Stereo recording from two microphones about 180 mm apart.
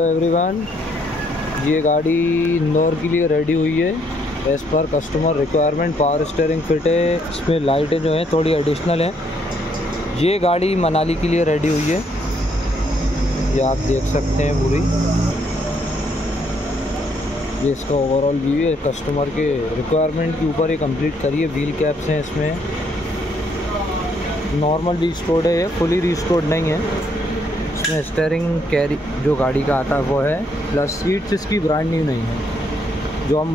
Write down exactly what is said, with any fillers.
Everyone, ये गाड़ी इंदौर के लिए रेडी हुई है as per customer requirement. Power steering fit है, इसमें लाइटें जो हैं थोड़ी एडिशनल हैं। ये गाड़ी मनाली के लिए रेडी हुई है, ये आप देख सकते हैं पूरी। ये इसका ओवरऑल व्यू है, कस्टमर के रिक्वायरमेंट के ऊपर ये कंप्लीट करिए। व्हील कैप्स हैं इसमें, नॉर्मल रिस्टोर्ड है, ये फुली रिस्टोर्ड नहीं है। इसमें स्टीयरिंग कैरी जो गाड़ी का आता है वो है, प्लस सीट्स इसकी ब्रांड न्यू नहीं है। जो हम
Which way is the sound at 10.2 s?
35° left (ahead or behind).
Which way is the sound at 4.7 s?
45° left (ahead or behind).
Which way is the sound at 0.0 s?
40° left (ahead or behind).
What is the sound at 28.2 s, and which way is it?
Speech, 5° left (ahead or behind).